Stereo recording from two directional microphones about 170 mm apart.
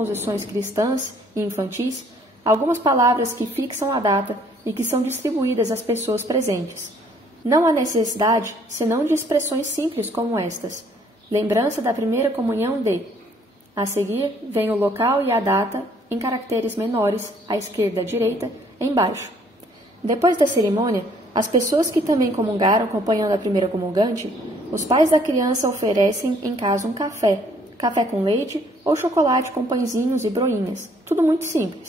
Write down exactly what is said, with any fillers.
composições cristãs e infantis algumas palavras que fixam a data e que são distribuídas às pessoas presentes. Não há necessidade, senão de expressões simples como estas. Lembrança da primeira comunhão de. A seguir, vem o local e a data, em caracteres menores, à esquerda, à direita, embaixo. Depois da cerimônia, as pessoas que também comungaram acompanhando a primeira comungante, os pais da criança oferecem em casa um café, café com leite ou chocolate com pãezinhos e broinhas, tudo muito simples.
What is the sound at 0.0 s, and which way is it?
A woman's voice, 10° right (ahead or behind).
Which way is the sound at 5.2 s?
20° right (ahead or behind).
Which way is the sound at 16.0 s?
15° right (ahead or behind).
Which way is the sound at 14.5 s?
10° right (ahead or behind).